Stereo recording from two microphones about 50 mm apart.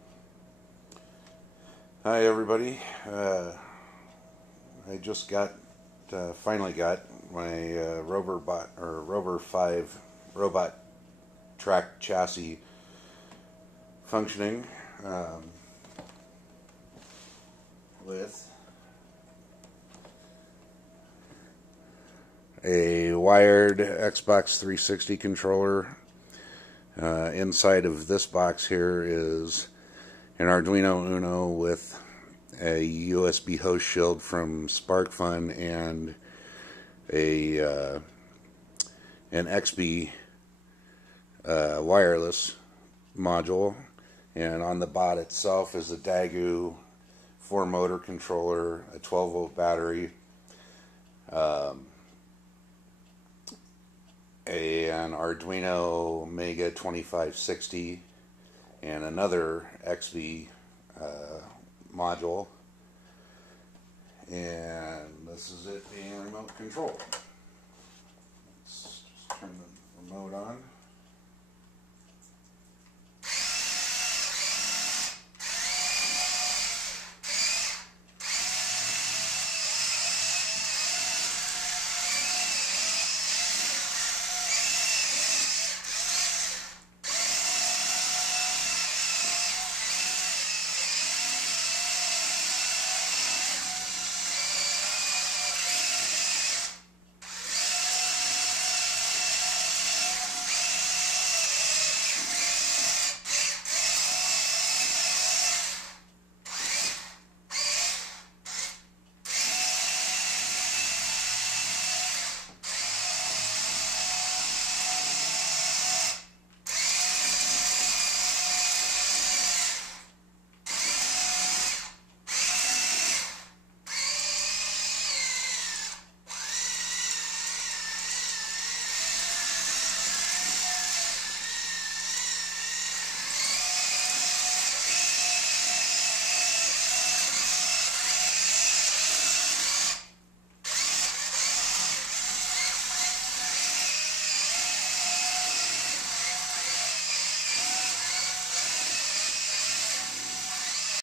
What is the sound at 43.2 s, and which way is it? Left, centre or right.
Speech, left.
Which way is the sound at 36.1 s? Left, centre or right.
Left.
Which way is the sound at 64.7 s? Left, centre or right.
Left.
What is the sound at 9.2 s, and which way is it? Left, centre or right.
Speech, left.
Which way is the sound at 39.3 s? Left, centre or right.
Left.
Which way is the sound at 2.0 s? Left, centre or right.
Left.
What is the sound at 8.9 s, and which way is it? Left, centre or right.
Speech, left.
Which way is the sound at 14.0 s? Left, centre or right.
Left.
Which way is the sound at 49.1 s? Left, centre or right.
Left.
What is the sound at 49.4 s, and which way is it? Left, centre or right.
Speech, left.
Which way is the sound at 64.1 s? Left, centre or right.
Left.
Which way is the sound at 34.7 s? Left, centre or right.
Left.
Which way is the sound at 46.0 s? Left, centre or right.
Left.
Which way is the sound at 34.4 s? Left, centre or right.
Left.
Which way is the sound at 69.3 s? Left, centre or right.
Left.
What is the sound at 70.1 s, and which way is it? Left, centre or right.
Speech, left.